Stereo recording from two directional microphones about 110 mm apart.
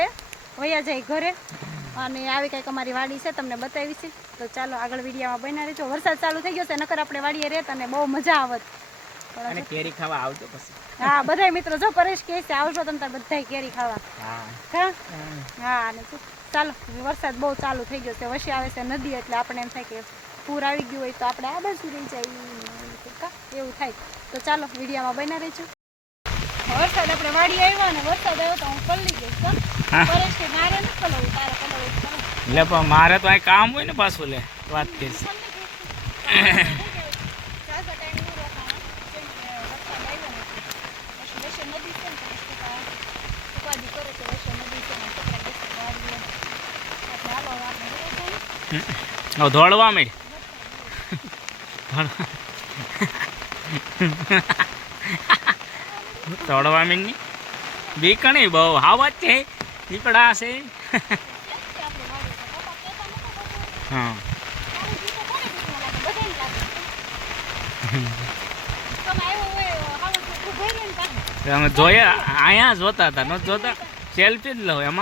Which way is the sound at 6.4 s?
10° left (ahead or behind).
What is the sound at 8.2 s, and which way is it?
Speech, 10° right (ahead or behind).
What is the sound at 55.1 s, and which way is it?
Duck, 5° right (ahead or behind).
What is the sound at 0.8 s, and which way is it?
Speech, 5° right (ahead or behind).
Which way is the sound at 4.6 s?
5° right (ahead or behind).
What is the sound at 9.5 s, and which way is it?
Speech, 25° right (ahead or behind).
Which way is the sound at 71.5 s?
15° left (ahead or behind).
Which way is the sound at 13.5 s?
Centre (ahead or behind).